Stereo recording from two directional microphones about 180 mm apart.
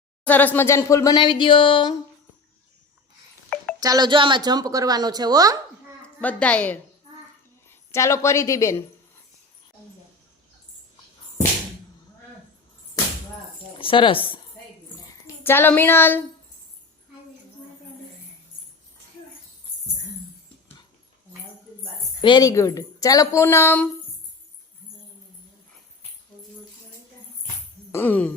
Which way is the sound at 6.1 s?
10° left (ahead or behind).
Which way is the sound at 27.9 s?
10° left (ahead or behind).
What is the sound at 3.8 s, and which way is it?
A woman's voice, 20° right (ahead or behind).